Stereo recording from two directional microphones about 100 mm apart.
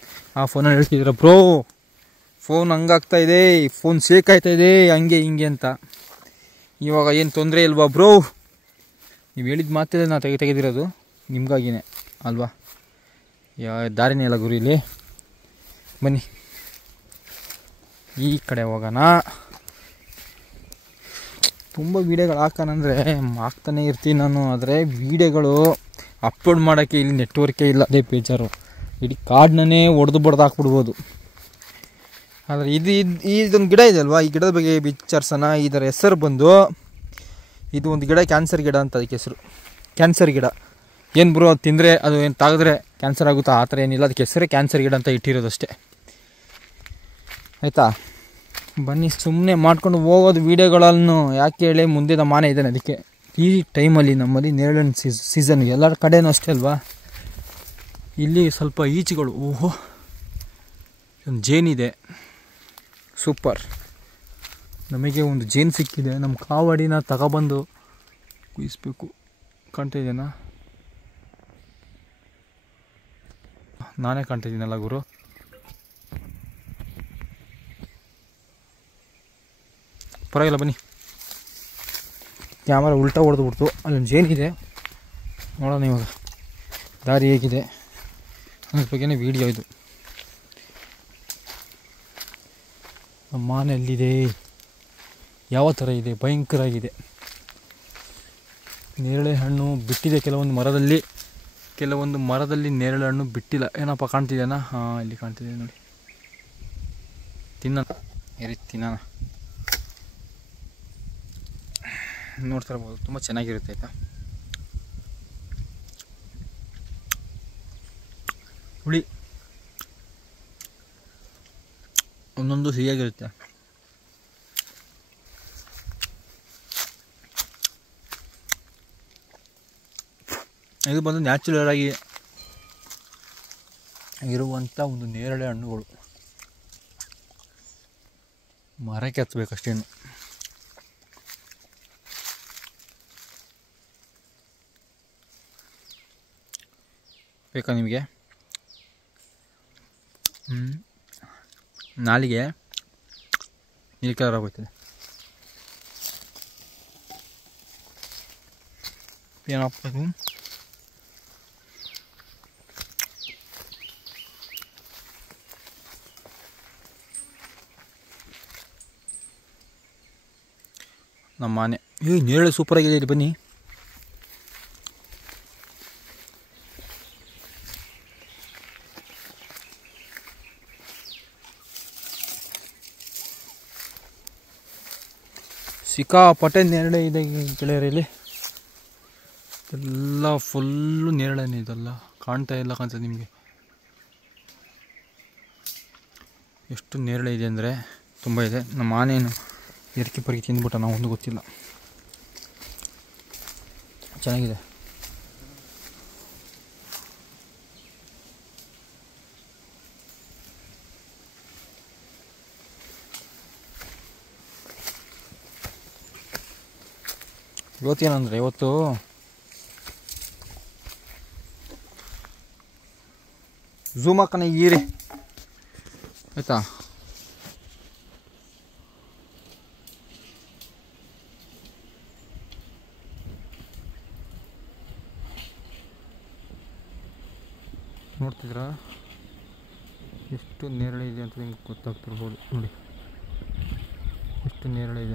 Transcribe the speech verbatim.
ಆ ಫೋನಲ್ಲಿ ಹೇಳ್ತಿದ್ರು ಬ್ರೋ ಫೋನ್ ಹಂಗಾಗ್ತಾ ಇದೆ, ಫೋನ್ ಶೇಕ್ ಆಯ್ತಾ ಇದೆ, ಹಂಗೆ ಹಿಂಗೆ ಅಂತ. ಇವಾಗ ಏನು ತೊಂದರೆ ಇಲ್ವಾ ಬ್ರೋ? ನೀವು ಹೇಳಿದ ಮಾತಿಲ್ಲ ನಾ ತೆಗೆ ತೆಗೆದಿರೋದು ನಿಮ್ಗಾಗಿನೇ ಅಲ್ವಾ? ಯಾ ದಾರಿನೇ ಇಲ್ಲ ಗುರು ಇಲ್ಲಿ. ಬನ್ನಿ ಈ ಕಡೆ ಹೋಗೋಣ. ತುಂಬ ವೀಡಿಯೋಗಳು ಹಾಕೋಣಂದರೆ ಹಾಕ್ತಾನೆ ಇರ್ತೀನಿ ನಾನು, ಆದರೆ ವೀಡಿಯೋಗಳು ಅಪ್ಲೋಡ್ ಮಾಡೋಕ್ಕೆ ಇಲ್ಲಿ ನೆಟ್ವರ್ಕೇ ಇಲ್ಲ. ಅದೇ ಬೇಜಾರು. ಇಡೀ ಕಾರ್ಡ್ನೇ ಒಡೆದು ಬಡ್ದು ಹಾಕ್ಬಿಡ್ಬೋದು. ಆದರೆ ಇದು ಇದು ಇದೊಂದು ಗಿಡ ಇದೆ ಅಲ್ವಾ, ಈ ಗಿಡದ ಬಗ್ಗೆ ವಿಚಾರಿಸೋಣ. ಇದರ ಹೆಸರು ಬಂದು, ಇದು ಒಂದು ಗಿಡ ಕ್ಯಾನ್ಸರ್ ಗಿಡ ಅಂತ ಅದಕ್ಕೆ ಹೆಸರು. ಕ್ಯಾನ್ಸರ್ ಗಿಡ ಏನು ಬ್ರೋ ಅದು ತಿಂದರೆ ಅದು ಏನು ತಾಗಿದ್ರೆ ಕ್ಯಾನ್ಸರ್ ಆಗುತ್ತಾ? ಆ ಥರ ಏನಿಲ್ಲ, ಅದಕ್ಕೆ ಹೆಸರೇ ಕ್ಯಾನ್ಸರ್ ಗಿಡ ಅಂತ ಇಟ್ಟಿರೋದಷ್ಟೇ ಆಯಿತಾ. ಬನ್ನಿ ಸುಮ್ಮನೆ ಮಾಡ್ಕೊಂಡು ಹೋಗೋದು ವೀಡಿಯೋಗಳನ್ನು. ಯಾಕೆ ಹೇಳಿ, ಮುಂದೆ ನಮ್ಮ ಮಾನೆ ಇದ್ದಾನೆ. ಅದಕ್ಕೆ ಈ ಟೈಮಲ್ಲಿ ನಮ್ಮಲ್ಲಿ ನೇರಳೆ ಸೀಸ್ ಸೀಸನ್ ಎಲ್ಲರ ಕಡೆನೂ ಅಷ್ಟೇ ಅಲ್ವಾ. ಇಲ್ಲಿ ಸ್ವಲ್ಪ ಈಚೆಗಳು, ಓಹೋ ಒಂದು ಜೇನಿದೆ, ಸೂಪರ್. ನಮಗೆ ಒಂದು ಜೇನು ಸಿಕ್ಕಿದೆ. ನಮ್ಮ ಕಾವಡಿನ ತಗೊಬಂದು ಕುಯಿಸ್ಬೇಕು. ಕಾಣ್ತಾ ಇದೆಯಾ? ನಾನೇ ಕಾಣ್ತಾ ಇದ್ದೀನಲ್ಲ ಗುರು. ಪರವಾಗಿಲ್ಲ ಬನ್ನಿ. ಕ್ಯಾಮರಾ ಉಲ್ಟಾ ಹೊಡೆದು ಬಿಡ್ತು. ಅಲ್ಲೊಂದು ಜೇನಿದೆ, ನೋಡೋಣ ಇವಾಗ ದಾರಿ ಹೇಗಿದೆ ಅದ್ರ ಬಗ್ಗೆನೇ ವೀಡಿಯೋ ಇದು. ನಮ್ಮ ಮಾನೆ ಎಲ್ಲಿದೆ, ಯಾವ ಥರ ಇದೆ, ಭಯಂಕರ ಆಗಿದೆ. ನೇರಳೆ ಹಣ್ಣು ಬಿಟ್ಟಿದೆ ಕೆಲವೊಂದು ಮರದಲ್ಲಿ, ಕೆಲವೊಂದು ಮರದಲ್ಲಿ ನೇರಳೆ ಹಣ್ಣು ಬಿಟ್ಟಿಲ್ಲ. ಏನಪ್ಪ ಕಾಣ್ತಿದೆಯಾ? ಹಾಂ ಇಲ್ಲಿ ಕಾಣ್ತಿದೆ ನೋಡಿ. ತಿನ್ನ ಎರಿ ತಿನ್ನೋಣ. ನೋಡ್ತಾ ಇರ್ಬೋದು, ತುಂಬ ಚೆನ್ನಾಗಿರುತ್ತೆ ಆಯಿತಾ. ಹುಳಿ ಒಂದೊಂದು ಸಿಹಿಯಾಗಿರುತ್ತೆ. ಇದು ಬಂದು ನ್ಯಾಚುರಲ್ ಆಗಿ ಇರುವಂಥ ಒಂದು ನೇರಳೆ ಹಣ್ಣುಗಳು. ಮರಕ್ಕೆ ಹಚ್ಚಬೇಕಷ್ಟೇನು. ಬೇಕಾ ನಿಮಗೆ? ಹ್ಞೂ ನಾಲಿಗೆ ನೀರು ಕಲರ್ ಆಗೋಯ್ತದೆ. ಏನಪ್ಪ ಇದು? ನಮ್ಮ ಮನೆ ಏ ನೇರಳೆ ಸೂಪರಾಗಿದೆ. ಇಲ್ಲಿ ಬನ್ನಿ. ಸಿಕ್ಕಾಪಟ್ಟೆ ನೇರಳೆ ಇದೆ ಗೆಳೆಯರಲ್ಲಿ. ಎಲ್ಲ ಫುಲ್ಲು ನೇರಳೆನೇ ಇದೆಲ್ಲ. ಕಾಣ್ತಾ ಇಲ್ಲ ಕಾಣ್ತದೆ ನಿಮಗೆ ಎಷ್ಟು ನೇರಳೆ ಇದೆ ಅಂದರೆ ತುಂಬ ಇದೆ. ನಮ್ಮ ಆನೇನು ಎರಕಿ ಪರಕಿ ತಿಂದ್ಬಿಟ್ಟ ನಾವು ಒಂದು ಗೊತ್ತಿಲ್ಲ. ಚೆನ್ನಾಗಿದೆ. ಇವತ್ತೇನಂದರೆ ಇವತ್ತು ಝೂಮ್ ಹಾಕೋಣ ಈರಿ ಆಯಿತಾ. ನೋಡ್ತಿದ್ರಾ ಎಷ್ಟು ನೇರಳೆ ಇದೆ ಅಂತ ನಿಮ್ಗೆ ಗೊತ್ತಾಗ್ತಿರ್ಬೋದು. ನೋಡಿ ಎಷ್ಟು ನೇರಳೆ ಇದೆ.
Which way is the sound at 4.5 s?
55° left (ahead or behind).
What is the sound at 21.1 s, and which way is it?
Biting, 15° left (ahead or behind).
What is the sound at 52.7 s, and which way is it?
Speech, 40° left (ahead or behind).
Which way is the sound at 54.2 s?
30° left (ahead or behind).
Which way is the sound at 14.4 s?
50° left (ahead or behind).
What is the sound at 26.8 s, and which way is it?
Speech, 20° left (ahead or behind).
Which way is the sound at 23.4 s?
25° left (ahead or behind).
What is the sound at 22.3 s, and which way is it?
Speech, 30° left (ahead or behind).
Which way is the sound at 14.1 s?
30° left (ahead or behind).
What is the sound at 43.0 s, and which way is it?
Speech, 40° left (ahead or behind).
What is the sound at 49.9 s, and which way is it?
Speech, 40° left (ahead or behind).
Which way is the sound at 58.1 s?
15° left (ahead or behind).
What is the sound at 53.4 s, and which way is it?
Speech, 10° left (ahead or behind).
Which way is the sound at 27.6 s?
30° left (ahead or behind).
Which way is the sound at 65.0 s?
25° left (ahead or behind).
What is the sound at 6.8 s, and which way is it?
Speech, 20° left (ahead or behind).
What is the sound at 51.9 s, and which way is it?
Speech, 5° left (ahead or behind).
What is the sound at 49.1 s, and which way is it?
Speech, 5° right (ahead or behind).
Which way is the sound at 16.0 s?
5° left (ahead or behind).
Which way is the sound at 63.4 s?
10° left (ahead or behind).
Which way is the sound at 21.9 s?
35° left (ahead or behind).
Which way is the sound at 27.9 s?
60° left (ahead or behind).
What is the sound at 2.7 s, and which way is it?
Speech, 25° left (ahead or behind).